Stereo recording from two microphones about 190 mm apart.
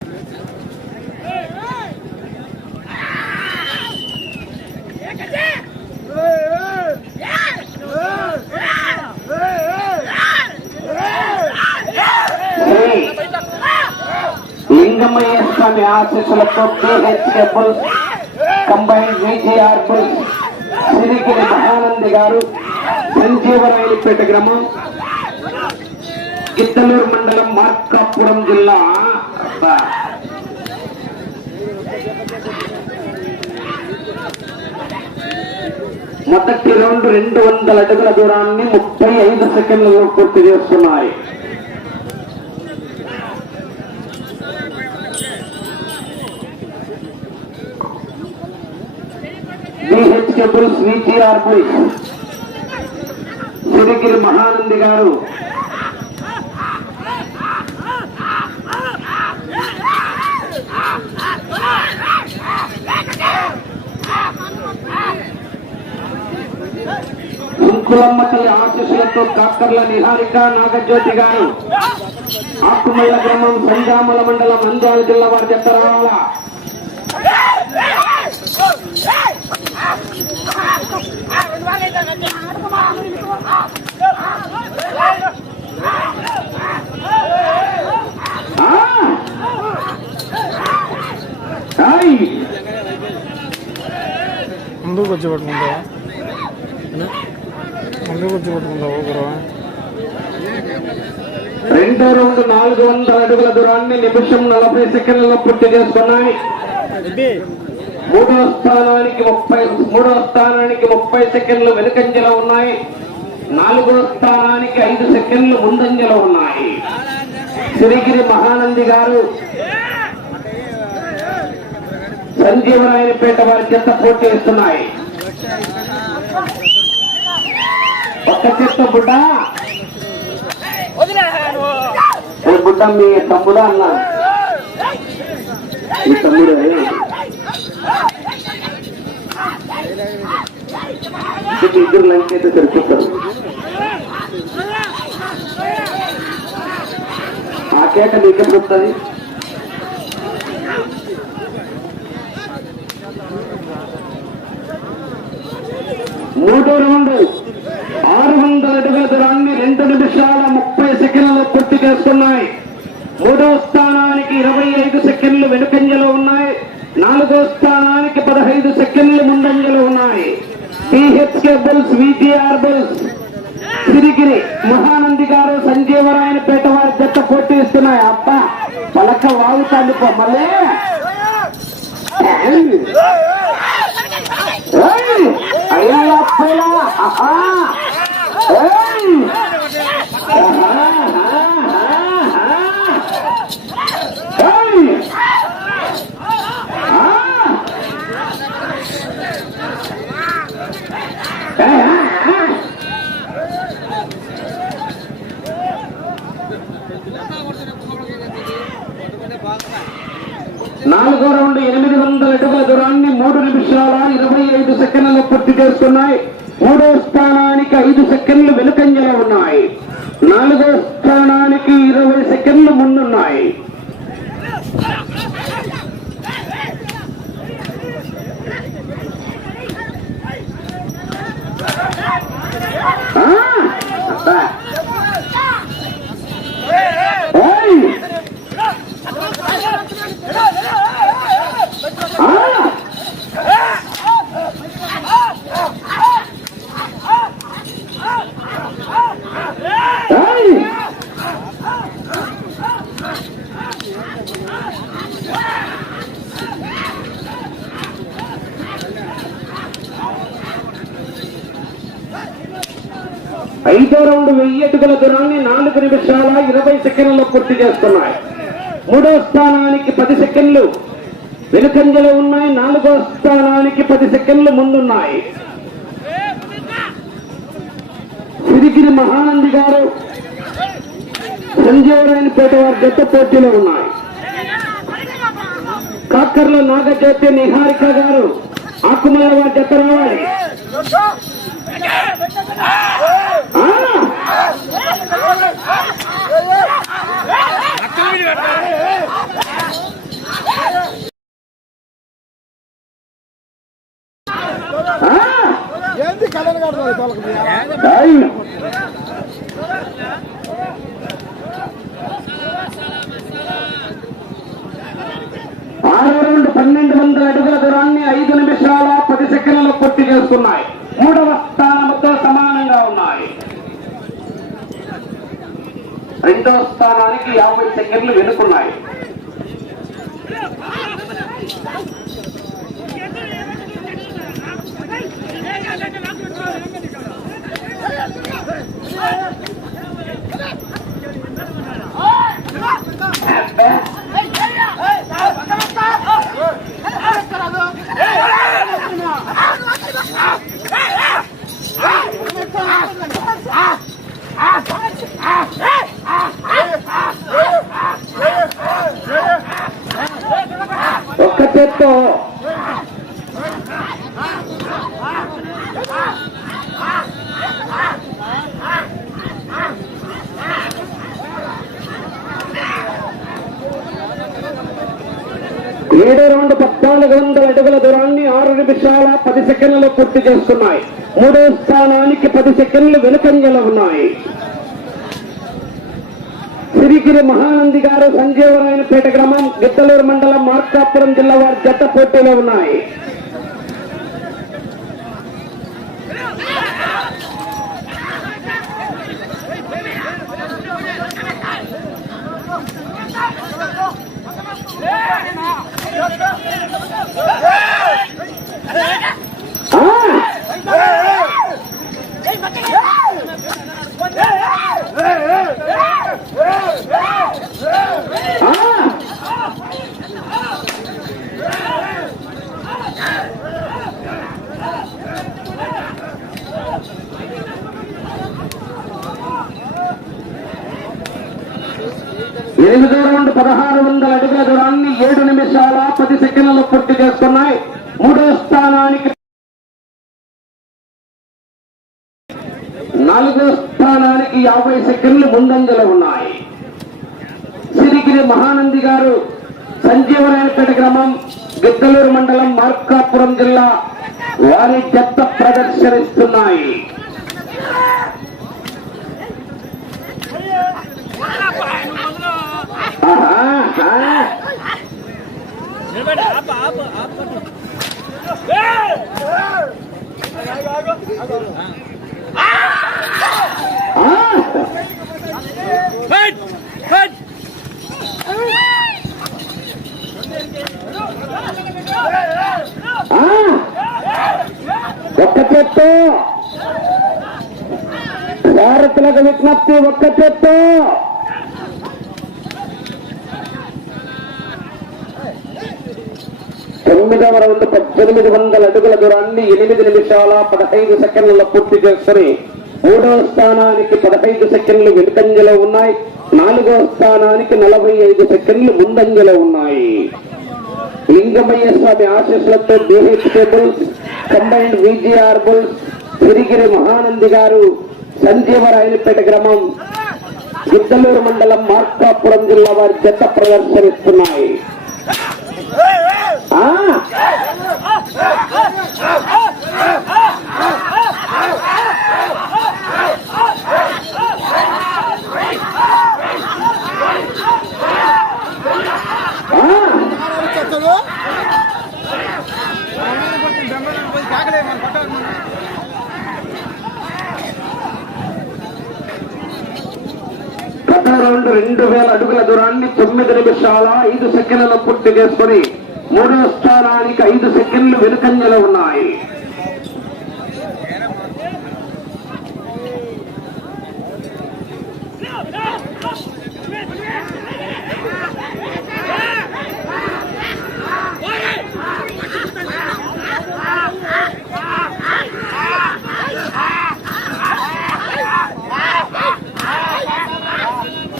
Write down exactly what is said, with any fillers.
లింగమయ్య స్వామి ఆశీస్సులతో పిహెచ్కే bulls combined VGR bulls Sirigiri Mahanandi గారు సంజీవరాయలపేట గ్రామం గిద్దలూరు మండలం మార్కాపురం జిల్లా మొదటి రౌండ్ రెండు వందల అడుగుల దూరాన్ని ముప్పై ఐదు సెకండ్లలో పూర్తి చేస్తున్నాయి. BHK bulls VGR bulls Sirigiri Mahanandi గారు కుంకులమ్మ తల్లి ఆశీస్సులతో కాకర్ల నిహారిక నాగజ్యోతి గారు ఆకుమల్ల గ్రామం సంజామల మండలం నంద్యాల జిల్లా వారి జత రావాలా. ముందుకు వచ్చి పట్టుకుంటావా ముందుకు వచ్చి పట్టుకుంటావా ఒకరు రెండో రౌండ్ నాలుగు వందల అడుగుల దూరాన్ని నిమిషం నలభై సెకండ్లలో పూర్తి చేసుకున్నాయి. మూడో స్థానానికి ముప్పై మూడో స్థానానికి ముప్పై సెకండ్లు వెనుకంజలో ఉన్నాయి. నాలుగో స్థానానికి ఐదు సెకండ్లు ముందంజలో ఉన్నాయి. సిరిగిరి మహానంది గారు సంజీవరాయలపేట వారి చెత్త పోటీ ఇస్తున్నాయి. ఒక్క చెత్త బుడ్డ బుడ్డ మీ తమ్ముడా అన్నా మీ తమ్ముడు ఇద్దరు లంచ్ అయితే సరిపోతారు. ఆ కేక నీకెప్పుడు వస్తుంది? మూడో రౌండ్ ఆరు వందల అడుగుల దూరాన్ని రెండు నిమిషాల ముప్పై సెకండ్లలో పూర్తి చేస్తున్నాయి. మూడో స్థానానికి ఇరవై ఐదు సెకండ్లు వెనుకంజలో ఉన్నాయి. నాలుగో స్థానానికి పదహైదు సెకండ్లు ముందంజలో ఉన్నాయి. టిహెచ్కే బుల్స్, విటిఆర్ బుల్స్, సిరిగిరి మహానంది గారు, సంజీవరాయనపేట వారి జత పోటీ ఇస్తున్నాయి. అబ్బా పలక వాగుతాండి మళ్ళీ అయ్యా నాలుగో రౌండ్ ఎనిమిది వందల అడుగుల దూరాన్ని మూడు నిమిషాల ఇరవై ఐదు సెకండ్లు పూర్తి చేస్తున్నాయి. మూడో స్థానానికి ఐదు సెకండ్లు వెనుకంజలో ఉన్నాయి. నాలుగో స్థానానికి ఇరవై సెకండ్లు ముందున్నాయి. ఐదో రౌండ్ వెయ్యి అడుగుల దూరాన్ని నాలుగు నిమిషాల ఇరవై సెకండ్లలో పూర్తి చేస్తున్నాయి. మూడో స్థానానికి పది సెకండ్లు వెనుకంజలో ఉన్నాయి. నాలుగో స్థానానికి పది సెకండ్లు ముందున్నాయి. సిరిగిరి మహానంది గారు, సంజీవరాయనపేట వారి జత పోటీలో ఉన్నాయి. కాకర్ల నాగజ్యోతి నిహారిక గారు, ఆకుమల్ల వారి జత రావాలి. ఏంది కలర్ కడతారు ఆరో రౌండ్ పన్నెండు వందల అడుగుల దూరాన్ని ఐదు నిమిషాల పది సెకండ్లు పూర్తి చేసుకున్నాయి. మూడవ స్థానంతో సమానంగా ఉన్నాయి. రెండవ స్థానానికి యాభై సెకండ్లు వెనుకున్నాయి. ఒక్క చేత్తో ఏడో రౌండ్ పద్నాలుగు వందల అడుగుల దూరాన్ని ఆరు నిమిషాల పది సెకండ్లు పూర్తి చేస్తున్నాయి. మూడో స్థానానికి పది సెకండ్లు వెనుకంజలో ఉన్నాయి. సిరిగిరి మహానంది గారు సంజీవరాయనపేట గ్రామం గిద్దలూరు మండలం మార్కాపురం జిల్లా వారి జత పోటీలో ఉన్నాయి. ఎనిమిదో రౌండ్ పదహారు వందల అడుగుల దూరాన్ని ఏడు నిమిషాల పది సెకండ్లు పూర్తి చేసుకున్నాయి. మూడో స్థానానికి నాలుగో స్థానానికి యాభై సెకండ్లు ముందంజలో ఉన్నాయి. సిరిగిరి మహానంది గారు సంజీవరాయనపేట గ్రామం గిద్దలూరు మండలం మార్కాపురం జిల్లా వారి జత ప్రదర్శనిస్తున్నాయి. ఒక్క చెట్టు భారతులకు విజ్ఞప్తి, ఒక్క చెట్టు తొమ్మిదవ రౌండ్ పద్దెనిమిది వందల అడుగుల దూరాన్ని ఎనిమిది నిమిషాల పదహైదు సెకండ్ల పూర్తి చేసుకుని మూడవ స్థానానికి పదహైదు సెకండ్లు వెనుకంజలో ఉన్నాయి. నాలుగో స్థానానికి నలభై ఐదు సెకండ్లు ముందంజలో ఉన్నాయి. లింగమయ్య స్వామి ఆశీస్సులతో BH cables combined VGR bulls Sirigiri Mahanandi గారు సంజీవరాయనపేట గ్రామం గిద్దలూరు మండలం మార్కాపురం జిల్లా వారి జత ప్రదర్శనిస్తున్నాయి. రౌండ్ రెండు వేల అడుగుల దూరాన్ని తొమ్మిది నిమిషాల ఐదు సెకండ్లలో పూర్తి చేసుకుని మూడో స్థానానికి ఐదు సెకండ్లు వెనుకంజలో ఉన్నాయి.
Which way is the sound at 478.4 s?
40° left (ahead or behind).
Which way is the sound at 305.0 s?
55° left (ahead or behind).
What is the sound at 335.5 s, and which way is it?
Speech, centre (ahead or behind).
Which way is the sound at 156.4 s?
50° right (ahead or behind).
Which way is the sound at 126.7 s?
35° right (ahead or behind).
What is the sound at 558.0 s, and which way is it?
A man's voice, 60° left (ahead or behind).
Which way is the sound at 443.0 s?
60° left (ahead or behind).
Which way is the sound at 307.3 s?
55° left (ahead or behind).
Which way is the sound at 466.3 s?
40° left (ahead or behind).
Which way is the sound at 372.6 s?
Centre (ahead or behind).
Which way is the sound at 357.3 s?
10° left (ahead or behind).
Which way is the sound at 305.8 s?
5° left (ahead or behind).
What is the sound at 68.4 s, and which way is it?
Speech, 50° right (ahead or behind).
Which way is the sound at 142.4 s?
55° right (ahead or behind).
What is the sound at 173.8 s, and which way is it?
A man's voice, 50° right (ahead or behind).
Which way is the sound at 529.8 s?
Centre (ahead or behind).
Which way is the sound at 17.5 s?
10° left (ahead or behind).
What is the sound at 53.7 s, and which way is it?
Speech, 60° right (ahead or behind).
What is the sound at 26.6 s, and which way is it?
Music, 60° right (ahead or behind).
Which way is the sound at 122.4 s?
60° left (ahead or behind).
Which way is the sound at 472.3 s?
5° right (ahead or behind).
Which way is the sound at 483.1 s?
55° right (ahead or behind).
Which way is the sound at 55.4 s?
Centre (ahead or behind).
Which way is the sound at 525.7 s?
15° right (ahead or behind).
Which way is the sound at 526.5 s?
35° right (ahead or behind).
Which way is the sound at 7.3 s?
Centre (ahead or behind).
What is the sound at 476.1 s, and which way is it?
Speech, 65° left (ahead or behind).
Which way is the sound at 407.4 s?
Centre (ahead or behind).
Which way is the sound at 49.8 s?
45° right (ahead or behind).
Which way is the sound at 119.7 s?
Centre (ahead or behind).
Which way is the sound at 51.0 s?
40° right (ahead or behind).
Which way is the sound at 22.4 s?
10° left (ahead or behind).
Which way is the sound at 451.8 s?
55° left (ahead or behind).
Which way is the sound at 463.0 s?
50° left (ahead or behind).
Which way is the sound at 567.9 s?
Centre (ahead or behind).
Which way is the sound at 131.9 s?
Centre (ahead or behind).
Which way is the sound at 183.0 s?
20° right (ahead or behind).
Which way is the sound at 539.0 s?
Centre (ahead or behind).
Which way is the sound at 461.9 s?
5° left (ahead or behind).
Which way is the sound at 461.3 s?
Centre (ahead or behind).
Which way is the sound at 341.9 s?
20° right (ahead or behind).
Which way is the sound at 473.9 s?
50° left (ahead or behind).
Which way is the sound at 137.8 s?
Centre (ahead or behind).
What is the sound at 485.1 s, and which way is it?
A man's voice, 60° right (ahead or behind).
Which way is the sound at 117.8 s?
55° left (ahead or behind).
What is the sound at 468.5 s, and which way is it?
Speech, centre (ahead or behind).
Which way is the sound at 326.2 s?
60° left (ahead or behind).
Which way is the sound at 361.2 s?
55° right (ahead or behind).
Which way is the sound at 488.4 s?
60° right (ahead or behind).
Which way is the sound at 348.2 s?
15° left (ahead or behind).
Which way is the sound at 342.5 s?
Centre (ahead or behind).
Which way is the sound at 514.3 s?
50° right (ahead or behind).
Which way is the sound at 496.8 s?
55° right (ahead or behind).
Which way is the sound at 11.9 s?
15° left (ahead or behind).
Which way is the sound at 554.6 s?
65° left (ahead or behind).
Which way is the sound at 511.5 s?
55° right (ahead or behind).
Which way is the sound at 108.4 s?
55° left (ahead or behind).